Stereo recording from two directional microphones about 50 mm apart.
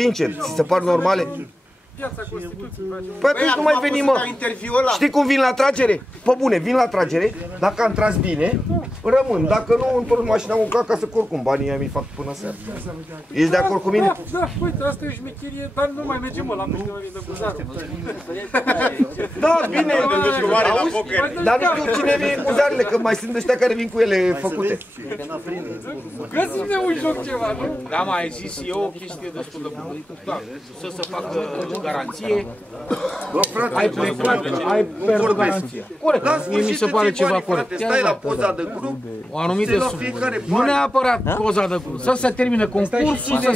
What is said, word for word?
Sincer, ți se par normale? Păi atunci nu mai veni, mă. Știi cum vin la tragere? Pă bune, vin la tragere, dacă am tras bine, rămân. Dacă nu, întorc mașina în casă, să oricum banii aia mi-i fac până seara. Ești de acord cu mine? Da, da, uite, asta e o șmecherie, dar nu mai mergem, mă, la mine mai vin de Cuzarul. Da, bine. Dar nu știu cine vine cu zarele, că mai sunt ăștia care vin cu ele făcute. Găsim-ne un joc ceva, nu? Da, mai zis eu o chestie destul de bună. Să se facă garanție. Ai plecat, ai pierdut garanția. Corect, mie mi se pare ceva corect. Stai la poza de grup, o anumită sumă. Nu neapărat poza de grup. Să se termine concursul.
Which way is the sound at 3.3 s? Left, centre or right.
Left.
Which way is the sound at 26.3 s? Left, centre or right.
Left.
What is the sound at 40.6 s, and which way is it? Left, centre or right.
A man's voice, centre.